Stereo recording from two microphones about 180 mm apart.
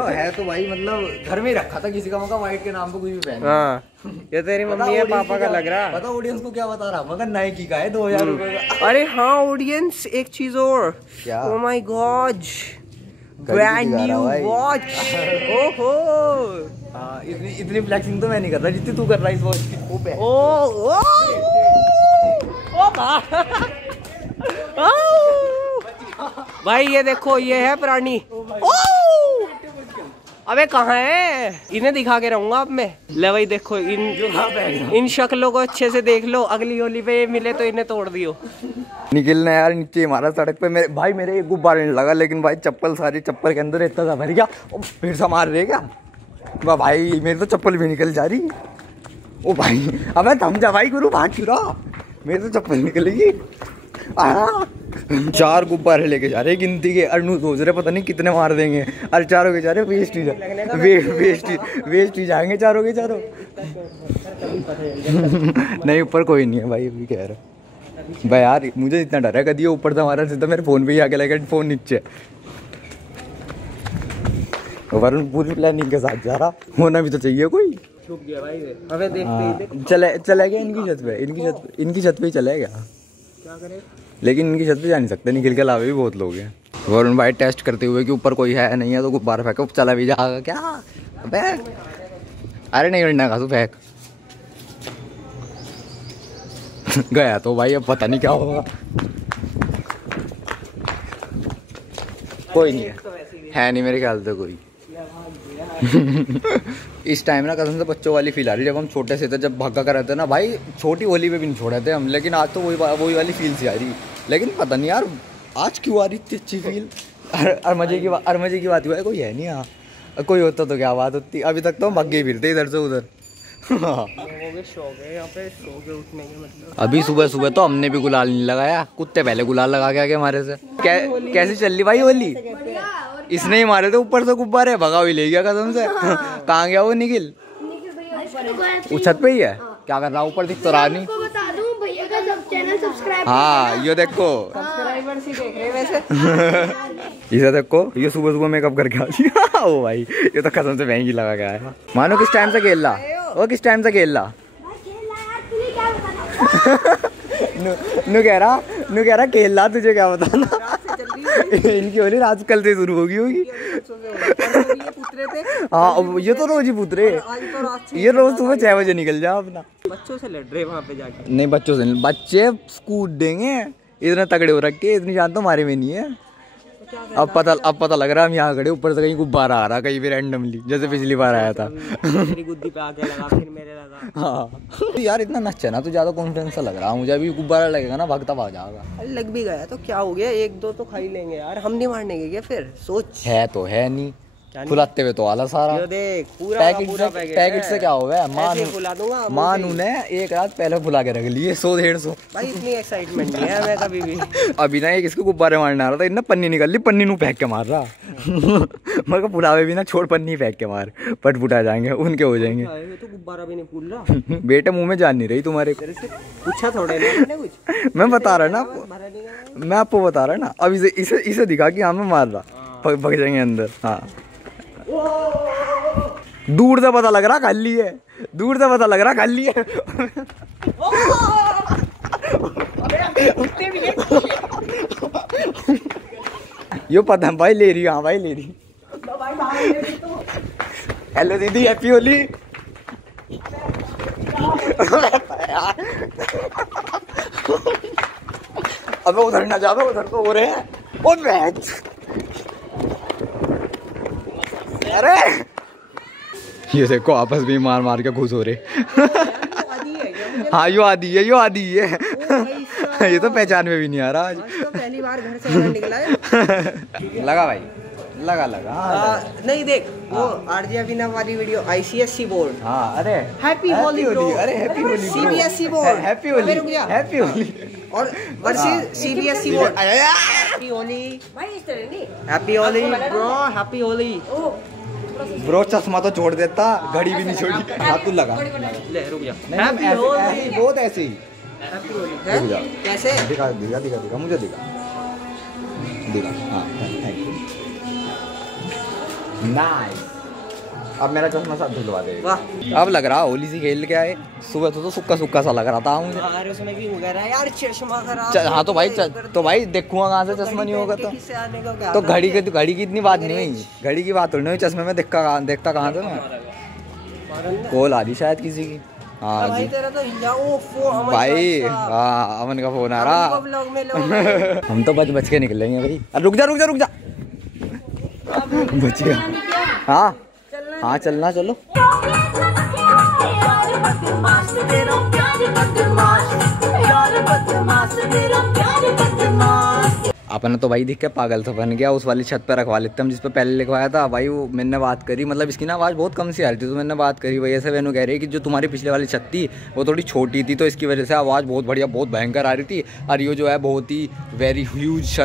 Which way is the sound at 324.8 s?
40° left (ahead or behind).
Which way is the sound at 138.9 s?
10° left (ahead or behind).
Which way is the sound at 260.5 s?
5° left (ahead or behind).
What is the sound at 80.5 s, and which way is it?
Speech, 30° left (ahead or behind).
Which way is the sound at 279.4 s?
10° right (ahead or behind).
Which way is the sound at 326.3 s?
15° left (ahead or behind).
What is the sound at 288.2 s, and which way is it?
A man's voice, 35° right (ahead or behind).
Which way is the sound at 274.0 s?
5° right (ahead or behind).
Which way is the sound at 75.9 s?
15° left (ahead or behind).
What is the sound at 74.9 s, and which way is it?
Speech, 15° left (ahead or behind).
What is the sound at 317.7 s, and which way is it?
Speech, 15° left (ahead or behind).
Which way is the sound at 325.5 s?
20° left (ahead or behind).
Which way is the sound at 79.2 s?
30° left (ahead or behind).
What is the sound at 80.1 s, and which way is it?
Speech, 20° left (ahead or behind).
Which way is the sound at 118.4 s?
15° left (ahead or behind).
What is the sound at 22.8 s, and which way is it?
Speech, 10° right (ahead or behind).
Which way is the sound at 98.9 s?
Centre (ahead or behind).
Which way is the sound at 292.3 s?
25° left (ahead or behind).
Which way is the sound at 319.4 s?
20° right (ahead or behind).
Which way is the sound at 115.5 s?
35° left (ahead or behind).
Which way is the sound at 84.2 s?
10° left (ahead or behind).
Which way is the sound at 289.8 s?
25° right (ahead or behind).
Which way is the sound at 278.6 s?
20° left (ahead or behind).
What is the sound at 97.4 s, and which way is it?
Speech, 25° left (ahead or behind).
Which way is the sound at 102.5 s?
20° left (ahead or behind).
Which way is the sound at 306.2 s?
30° right (ahead or behind).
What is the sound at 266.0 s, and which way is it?
Speech, 10° left (ahead or behind).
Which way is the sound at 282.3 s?
15° left (ahead or behind).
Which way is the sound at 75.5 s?
25° left (ahead or behind).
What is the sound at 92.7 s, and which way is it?
Speech, centre (ahead or behind).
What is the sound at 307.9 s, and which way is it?
Speech, 15° right (ahead or behind).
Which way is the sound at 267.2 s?
Centre (ahead or behind).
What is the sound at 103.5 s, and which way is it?
A man's voice, centre (ahead or behind).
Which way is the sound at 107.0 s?
20° left (ahead or behind).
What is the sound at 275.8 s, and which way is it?
Speech, 5° right (ahead or behind).